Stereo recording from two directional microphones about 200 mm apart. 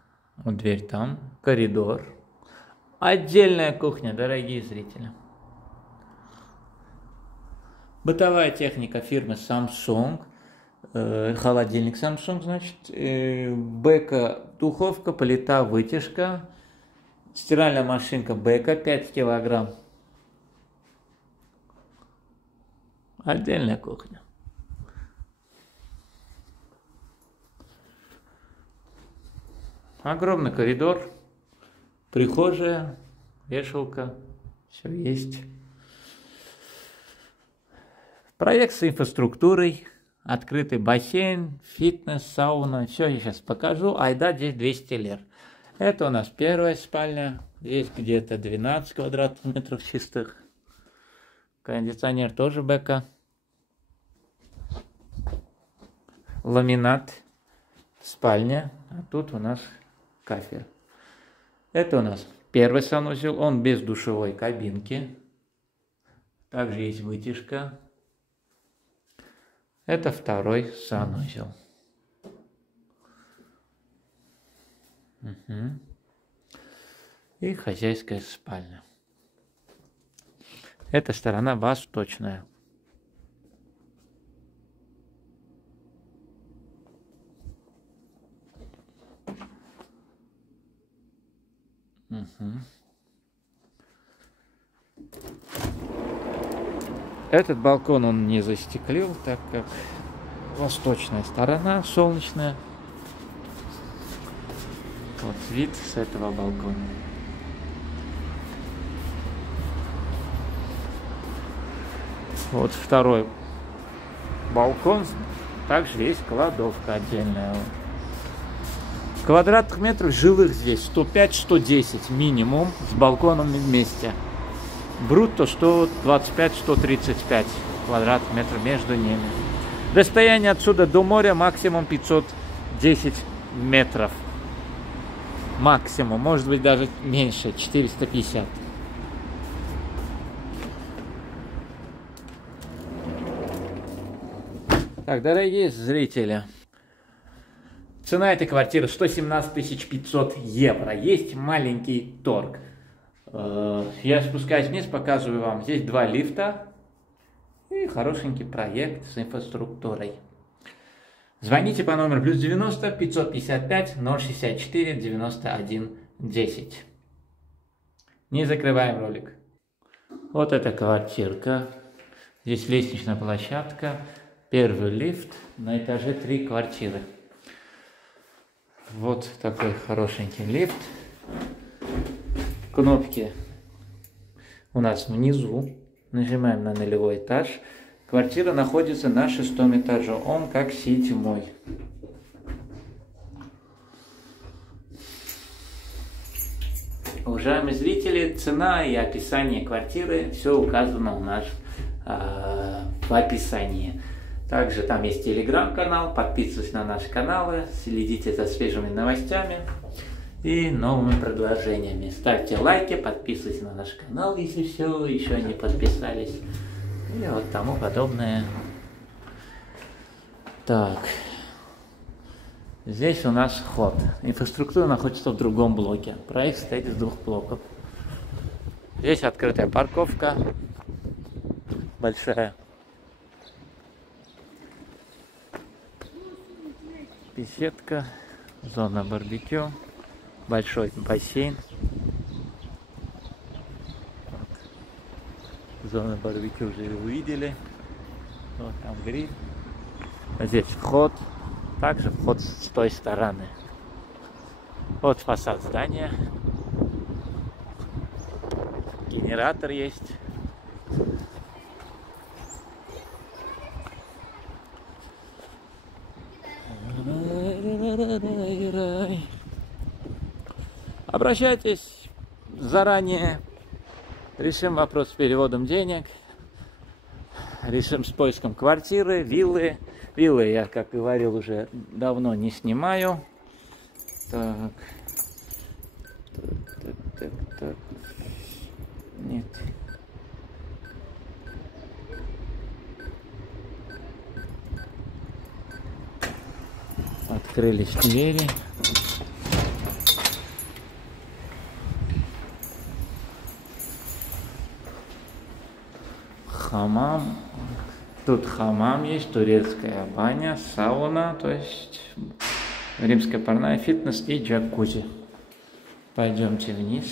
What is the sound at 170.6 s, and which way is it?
Speech, 20° left (ahead or behind).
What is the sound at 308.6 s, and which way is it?
Speech, centre (ahead or behind).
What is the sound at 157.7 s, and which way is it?
Speech, 10° left (ahead or behind).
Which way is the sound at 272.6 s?
20° left (ahead or behind).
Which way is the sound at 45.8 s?
20° left (ahead or behind).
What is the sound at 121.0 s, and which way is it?
Speech, 40° left (ahead or behind).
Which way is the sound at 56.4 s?
10° left (ahead or behind).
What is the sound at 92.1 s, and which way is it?
Speech, centre (ahead or behind).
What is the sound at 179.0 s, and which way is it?
Speech, centre (ahead or behind).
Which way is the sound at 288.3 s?
15° right (ahead or behind).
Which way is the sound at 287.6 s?
15° right (ahead or behind).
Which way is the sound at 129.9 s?
5° left (ahead or behind).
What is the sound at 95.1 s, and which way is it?
Drawer open or close, 45° left (ahead or behind).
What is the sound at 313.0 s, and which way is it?
Speech, 5° left (ahead or behind).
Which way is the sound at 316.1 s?
25° left (ahead or behind).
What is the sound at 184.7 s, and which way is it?
Speech, centre (ahead or behind).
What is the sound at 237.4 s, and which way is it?
Speech, 10° left (ahead or behind).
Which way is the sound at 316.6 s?
10° left (ahead or behind).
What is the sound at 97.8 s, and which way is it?
Speech, 35° left (ahead or behind).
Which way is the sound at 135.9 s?
15° left (ahead or behind).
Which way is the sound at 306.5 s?
20° left (ahead or behind).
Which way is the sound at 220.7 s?
25° left (ahead or behind).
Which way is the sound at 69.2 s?
20° left (ahead or behind).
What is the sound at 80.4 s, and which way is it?
Speech, 5° left (ahead or behind).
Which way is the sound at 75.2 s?
5° left (ahead or behind).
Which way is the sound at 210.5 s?
5° left (ahead or behind).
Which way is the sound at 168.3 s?
5° left (ahead or behind).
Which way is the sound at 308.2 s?
10° left (ahead or behind).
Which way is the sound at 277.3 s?
20° left (ahead or behind).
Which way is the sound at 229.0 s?
Centre (ahead or behind).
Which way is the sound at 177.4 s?
Centre (ahead or behind).